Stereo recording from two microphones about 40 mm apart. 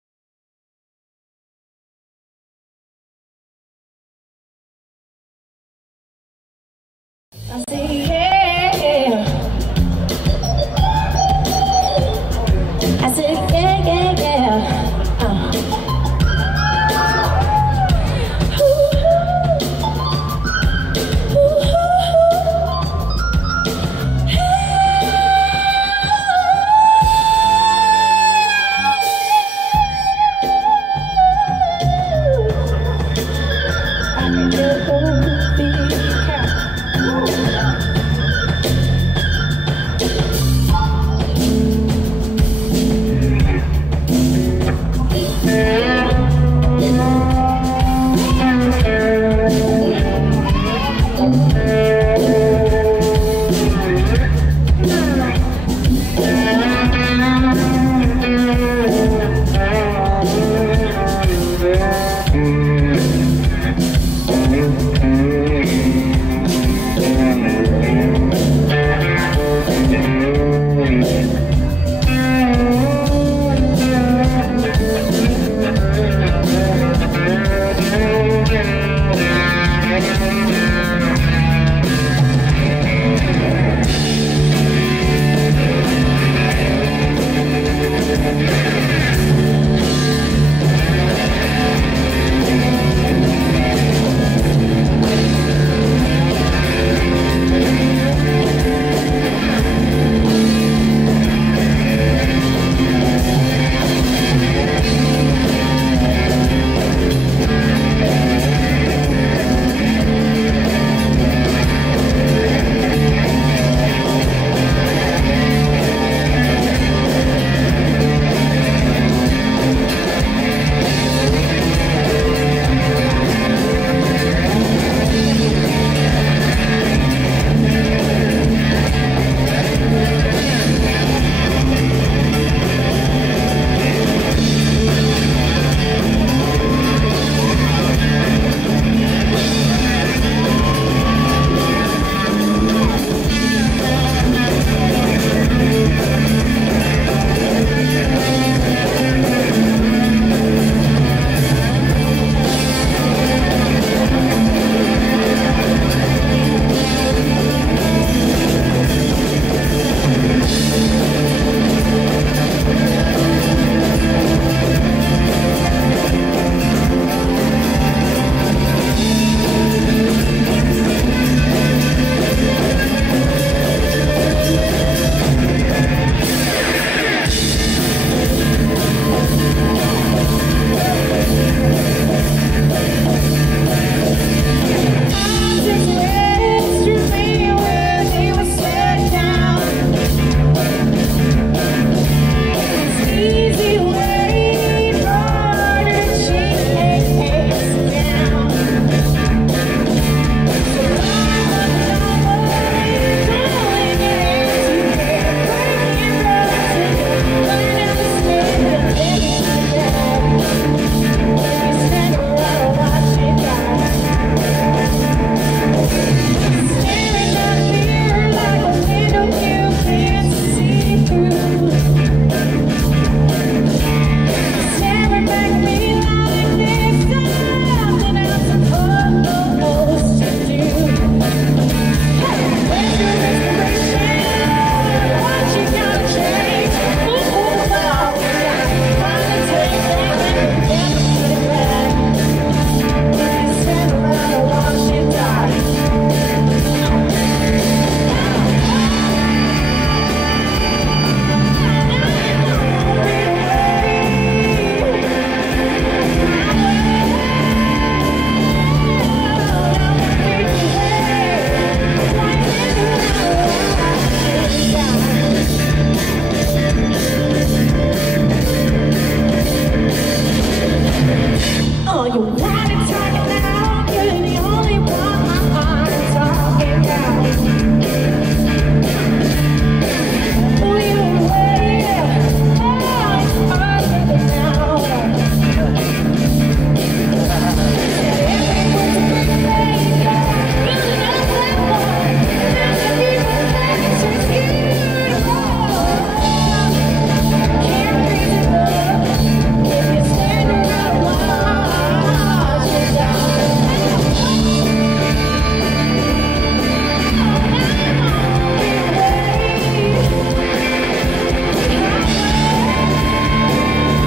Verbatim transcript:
I say yeah. I said yeah, yeah, yeah. Uh.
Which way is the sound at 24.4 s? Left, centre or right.
Right.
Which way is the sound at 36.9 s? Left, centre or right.
Right.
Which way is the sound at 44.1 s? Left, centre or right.
Right.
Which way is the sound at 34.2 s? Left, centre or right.
Right.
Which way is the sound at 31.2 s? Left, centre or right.
Right.